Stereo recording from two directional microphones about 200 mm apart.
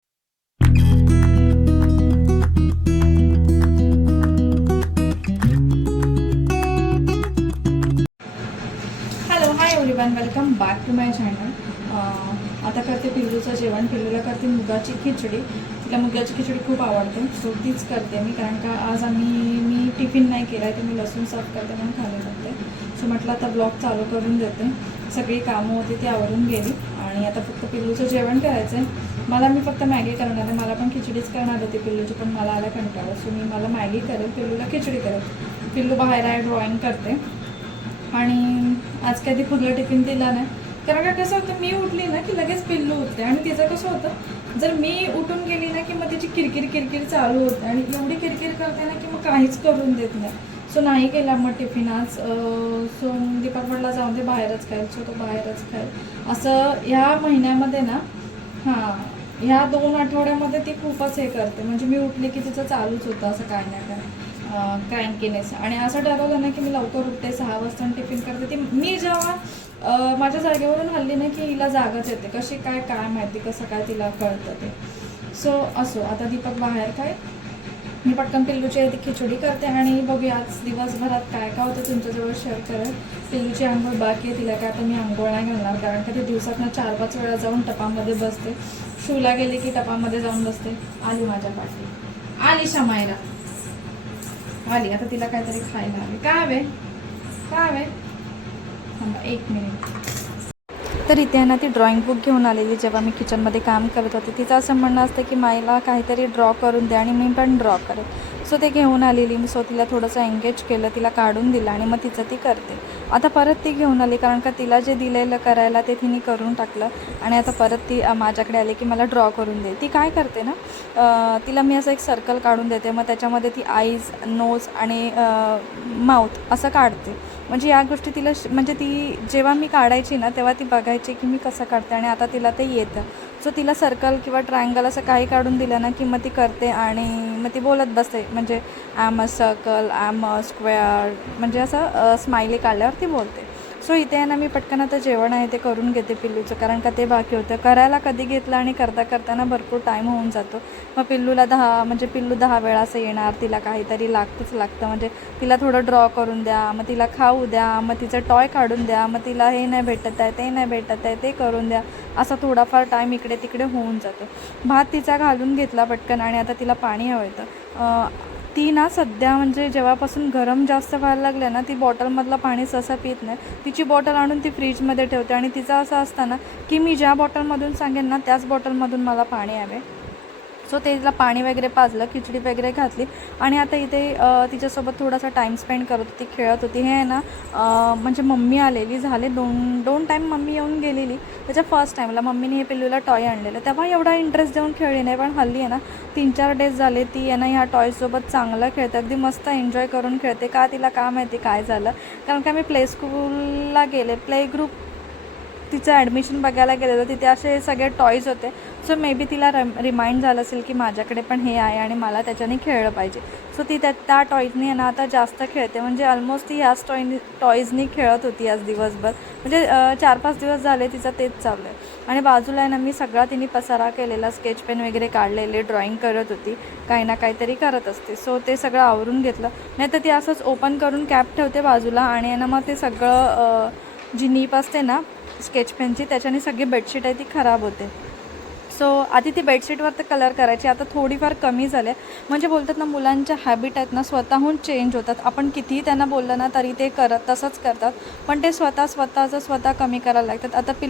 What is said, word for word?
Welcome back to my channel. आता करते पिल्लूचं जेवण. पिल्लूला करते मुगाची खिचडी. तिला मुगाची खिचडी खूप आवडते, सो तीच करते मी. कारण का आज आम्ही मी टिफिन नाही केला आहे, तर मी लसूण साफ करते म्हणून खाली लागते. सो म्हटलं आता ब्लॉग चालू करून देते. सगळी कामं होती ती आवरून गेली आणि आता फक्त पिल्लूचं जेवण करायचं आहे. मला मी फक्त मॅगी करणार आहे. मला पण खिचडीच करणार होती पिल्लूची, पण मला आला कंटाळा. सो मी मला मॅगी करेल, पिल्लूला खिचडी करेल. पिल्लू बाहेर आहे, ड्रॉइंग करते. आणि आज काही ती फुगलं टिफिन दिला नाही. कारण का कसं होतं, मी उठली ना की लगेच पिल्लू उठते. आणि तिचं कसं होतं, जर मी उठून गेली ना की मग तिची किरकिर किरकिर चालू होते आणि एवढी किरकिर करते ना की मग काहीच करून देत नाही. सो नाही केला मग टिफिन आज. सो दीपक म्हटला जाऊन ते बाहेरच खाईल. सो तो बाहेरच खाईल. असं ह्या महिन्यामध्ये ना, हां ह्या दोन आठवड्यामध्ये ती खूपच हे करते. म्हणजे मी उठली की तिचं चालूच होतं असं काय ना काय क्रँकीनेस. आणि असं ठरवलं ना की मी लवकर उठते, सहा वाजता टिफिन करते. ती मी जेव्हा माझ्या जागेवरून हल्ली ना की हिला जागाच येते. कशी काय काय माहिती, कसं काय तिला कळतं ते. सो असो, आता दीपक बाहेर काय, मी पटकन पिल्लूची ती खिचडी करते आणि बघूया आज दिवसभरात काय काय होतं तुमच्याजवळ शेअर करेल. पिल्लूची आंघोळ बाकी आहे. तिला काय आता मी आंघोळ नाही घालणार, कारण का ती दिवसातनं चार पाच वेळा जाऊन टपामध्ये बसते. शूला गेली की टपामध्ये जाऊन बसते. आली माझ्या पाठी, आली शमायरा आली. आता तिला काहीतरी खायला हवे. काय हवे काय हवे थांबा एक मिनिट. तर इथे ना ती ड्रॉइंग बुक घेऊन आलेली जेव्हा मी किचनमध्ये काम करत होते. तिचं असं म्हणणं असतं की माईला काहीतरी ड्रॉ करून दे आणि मी पण ड्रॉ करेल. सो ते घेऊन आलेली. सो तिला थोडंसं एंगेज केलं, तिला काढून दिलं आणि मग तिचं ती करते. आता परत ती घेऊन आली, कारण का तिला जे दिलेलं करायला ते तिने करून टाकलं. आणि आता परत ती माझ्याकडे आली की मला ड्रॉ करून दे. ती काय करते ना, तिला मी असं एक सर्कल काढून देते. मग त्याच्यामध्ये ती आईज, नोज आणि माउथ असं काढते. म्हणजे या गोष्टी तिला म्हणजे ती जेव्हा मी काढायची ना तेव्हा ती बघायची की मी कसं काढते आणि आता तिला ते येतं. सो तिला सर्कल किंवा ट्रायंगल असं काही काढून दिलं ना की मग ती करते आणि मग ती बोलत बसते. म्हणजे am a circle, am a square, म्हणजे असं स्माइली काढल्यावर ती बोलते. सो इथे आहे ना मी पटकन आता जेवण आहे ते करून घेते पिल्लूचं, कारण का ते बाकी होतं. करायला कधी घेतलं आणि करता करताना भरपूर टाईम होऊन जातो. मग पिल्लूला दहा म्हणजे पिल्लू दहा वेळा असं येणार, तिला काहीतरी लागतंच लागतं. म्हणजे तिला थोडं ड्रॉ करून द्या, मग तिला खाऊ द्या, मग तिचं टॉय काढून द्या, मग तिला हे नाही भेटत आहे, ते नाही भेटत आहे, ते करून द्या. असा थोडाफार टाईम इकडे तिकडे होऊन जातो. भात तिचा घालून घेतला पटकन आणि आता तिला पाणी हवं होतं. ती ना सध्या म्हणजे जेव्हापासून गरम जास्त व्हायला लागलं ना, ती बॉटलमधलं पाणी सहसा पित नाही. तिची बॉटल आणून ती फ्रीजमध्ये ठेवते आणि तिचं असं असतं ना की मी ज्या बॉटलमधून सांगेन ना त्याच बॉटलमधून मला पाणी हवे. सो ते तिला पाणी वगैरे पाजलं, खिचडी वगैरे घातली आणि आता इथे तिच्यासोबत थोडासा टाईम स्पेंड करत होती, खेळत होती. हे आहे ना म्हणजे मम्मी आलेली, झाले दोन दोन टाईम मम्मी येऊन गेलेली. त्याच्या फर्स्ट टाईमला मम्मीने हे पिल्लूला टॉय आणलेलं, तेव्हा एवढा इंटरेस्ट देऊन खेळली नाही. पण हल्ली आहे ना तीन चार डेज झाले ती आहे ना ह्या टॉयसोबत चांगलं खेळते, अगदी मस्त एन्जॉय करून खेळते. का तिला का माहिती काय झालं, कारण का मी प्ले स्कूलला गेले, प्ले ग्रुप तिचं ॲडमिशन बघायला गेलेलं, तिथे असे सगळे टॉयज होते. सो मे बी तिला रे रिमाइंड झालं असेल की माझ्याकडे पण हे आहे आणि मला त्याच्याने खेळलं पाहिजे. सो ती त्या त्या टॉयजनी ना आता जास्त खेळते. म्हणजे ऑलमोस्ट ती ह्याच टॉय टॉयजनी खेळत होती आज दिवसभर. म्हणजे चार पाच दिवस झाले तिचं तेच चाललं आहे. आणि बाजूला आहे ना मी सगळा तिने पसारा केलेला, स्केच पेन वगैरे काढलेले, ड्रॉइंग करत होती, काही ना काहीतरी करत असते. सो ते सगळं आवरून घेतलं. नाही तर ती असंच ओपन करून कॅप ठेवते बाजूला आणि ना मग ते सगळं जी नीप असते ना स्केच पेनची त्याच्याने सगळी बेडशीट आहे ती खराब होते. सो आधी ती बेडशीटवर तर कलर करायची, आता थोडीफार कमी झाले. म्हणजे बोलतात ना मुलांच्या हॅबिट आहेत ना स्वतःहून चेंज होतात. आपण कितीही त्यांना बोललं ना तरी ते करत तसंच करतात, पण ते स्वतः स्वतःचं स्वतः कमी करायला लागतात. आता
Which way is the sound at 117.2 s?
20° left (ahead or behind).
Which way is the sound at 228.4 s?
15° left (ahead or behind).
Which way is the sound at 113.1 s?
20° left (ahead or behind).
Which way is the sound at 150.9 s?
15° left (ahead or behind).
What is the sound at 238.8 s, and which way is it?
Speech, 10° left (ahead or behind).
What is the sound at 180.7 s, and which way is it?
Speech, 10° left (ahead or behind).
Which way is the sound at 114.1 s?
15° left (ahead or behind).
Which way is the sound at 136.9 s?
15° left (ahead or behind).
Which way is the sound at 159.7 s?
15° left (ahead or behind).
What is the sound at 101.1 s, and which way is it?
Speech, 20° left (ahead or behind).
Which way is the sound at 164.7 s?
15° left (ahead or behind).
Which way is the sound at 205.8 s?
10° left (ahead or behind).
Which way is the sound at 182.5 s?
15° left (ahead or behind).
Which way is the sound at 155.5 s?
15° left (ahead or behind).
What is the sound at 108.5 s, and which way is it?
Speech, 20° left (ahead or behind).